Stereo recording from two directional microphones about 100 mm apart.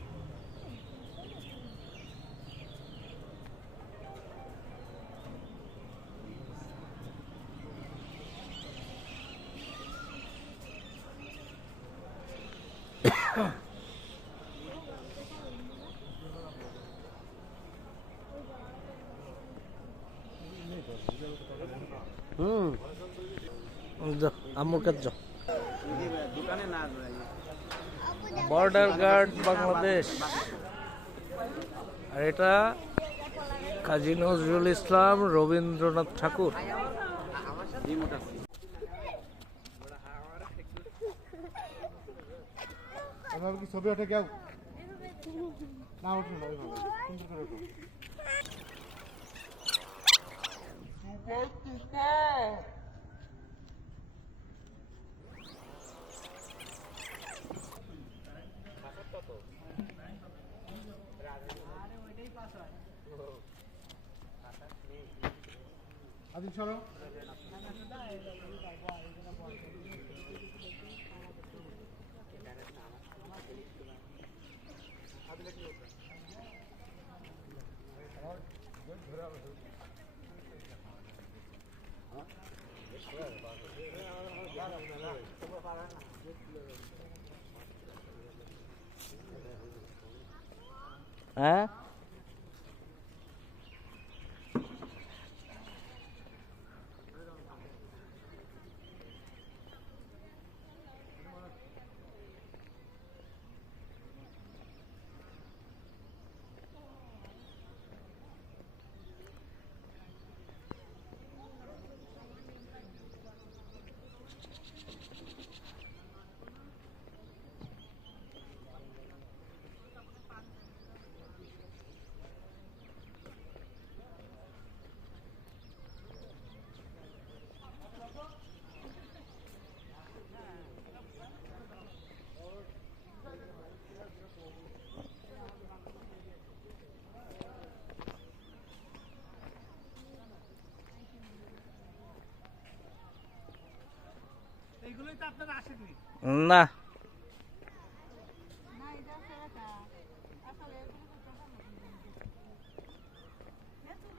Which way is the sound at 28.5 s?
Centre (ahead or behind).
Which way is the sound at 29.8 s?
5° right (ahead or behind).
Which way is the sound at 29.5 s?
15° left (ahead or behind).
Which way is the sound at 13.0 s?
5° left (ahead or behind).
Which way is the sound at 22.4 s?
70° right (ahead or behind).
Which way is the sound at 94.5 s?
25° right (ahead or behind).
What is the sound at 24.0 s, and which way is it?
Speech, 40° right (ahead or behind).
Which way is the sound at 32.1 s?
Centre (ahead or behind).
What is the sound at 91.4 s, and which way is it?
Speech, 20° left (ahead or behind).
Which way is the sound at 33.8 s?
10° right (ahead or behind).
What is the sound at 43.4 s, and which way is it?
Speech, 55° right (ahead or behind).